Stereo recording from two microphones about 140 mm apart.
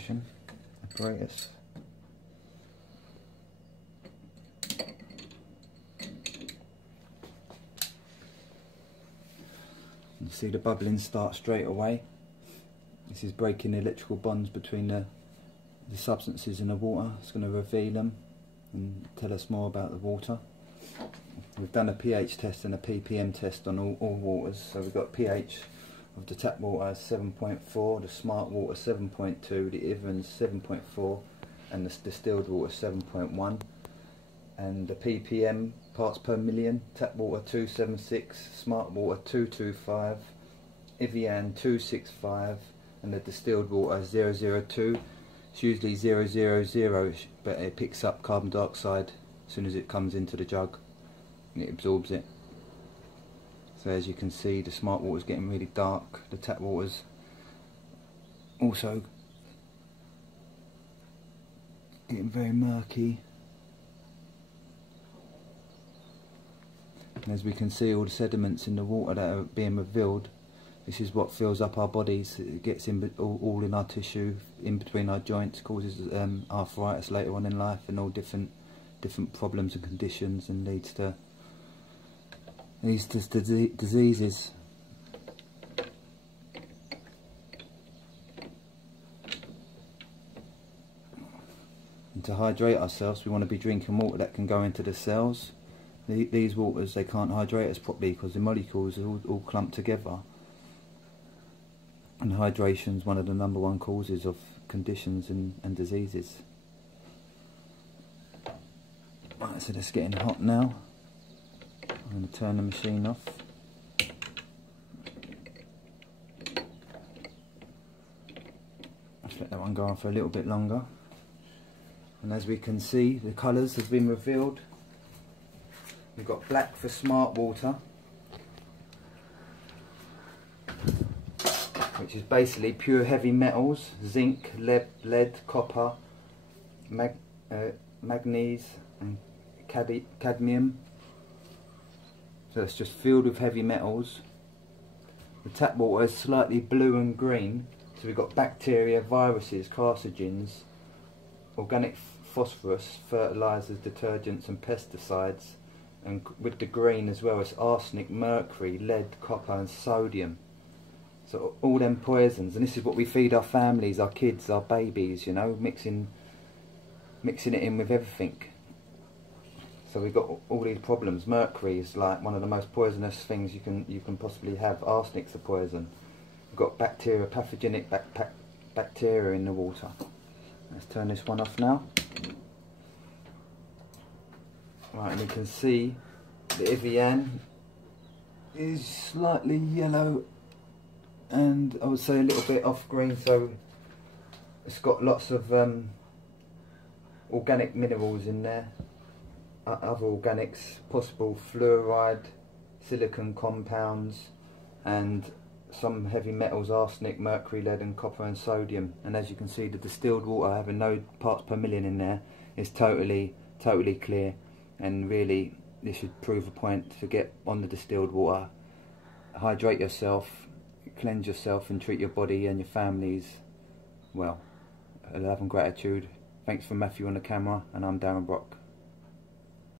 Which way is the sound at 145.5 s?
45° left (ahead or behind).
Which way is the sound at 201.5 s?
50° left (ahead or behind).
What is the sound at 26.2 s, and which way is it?
Speech, 60° left (ahead or behind).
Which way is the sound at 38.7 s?
40° left (ahead or behind).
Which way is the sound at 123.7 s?
65° left (ahead or behind).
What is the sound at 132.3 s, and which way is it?
Speech, 55° left (ahead or behind).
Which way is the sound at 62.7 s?
45° left (ahead or behind).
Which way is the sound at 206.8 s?
60° left (ahead or behind).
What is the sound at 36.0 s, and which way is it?
Speech, 50° left (ahead or behind).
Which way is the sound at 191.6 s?
70° left (ahead or behind).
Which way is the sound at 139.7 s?
45° left (ahead or behind).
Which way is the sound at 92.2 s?
50° left (ahead or behind).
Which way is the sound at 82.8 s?
35° left (ahead or behind).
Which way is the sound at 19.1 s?
60° left (ahead or behind).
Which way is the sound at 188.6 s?
75° left (ahead or behind).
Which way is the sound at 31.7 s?
55° left (ahead or behind).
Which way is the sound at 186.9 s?
60° left (ahead or behind).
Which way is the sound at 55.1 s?
30° left (ahead or behind).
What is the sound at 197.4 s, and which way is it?
Speech, 60° left (ahead or behind).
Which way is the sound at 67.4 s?
45° left (ahead or behind).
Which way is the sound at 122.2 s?
40° left (ahead or behind).